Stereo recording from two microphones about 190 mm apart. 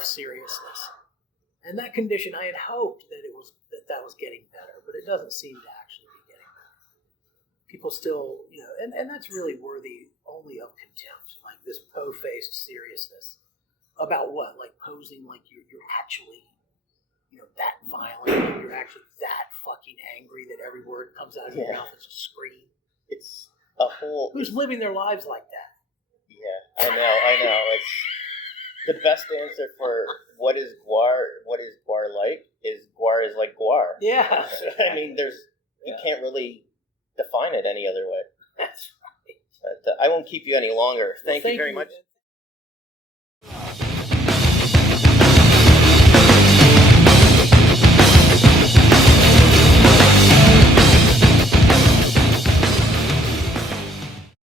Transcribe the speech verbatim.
seriousness. And that condition, I had hoped that it was that, that was getting better, but it doesn't seem to actually be getting better. People still, you know, and, and that's really worthy only of contempt, like this po-faced seriousness. About what? Like posing like you're, you're actually, you know, that violent, you're actually that fucking angry that every word comes out of your yeah. mouth is a scream. It's a whole... Who's living their lives like that? Yeah, I know, I know. It's the best answer for what is Gwar, what is Gwar like, is Gwar is like Gwar. Yeah. I mean, there's, you yeah. can't really define it any other way. That's right. But uh, I won't keep you any longer. Thank, well, thank you very you. much.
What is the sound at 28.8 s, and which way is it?
Speech, 25° left (ahead or behind).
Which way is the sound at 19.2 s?
40° left (ahead or behind).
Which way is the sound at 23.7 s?
20° left (ahead or behind).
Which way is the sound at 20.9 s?
40° left (ahead or behind).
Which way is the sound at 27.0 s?
20° left (ahead or behind).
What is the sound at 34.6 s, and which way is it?
Speech, 25° left (ahead or behind).